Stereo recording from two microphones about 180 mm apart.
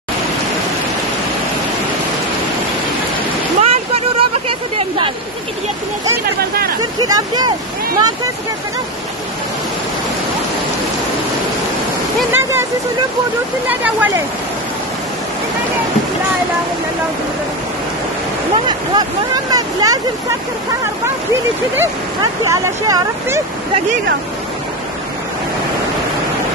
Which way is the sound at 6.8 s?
20° right (ahead or behind).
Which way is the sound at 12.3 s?
15° right (ahead or behind).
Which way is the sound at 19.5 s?
20° right (ahead or behind).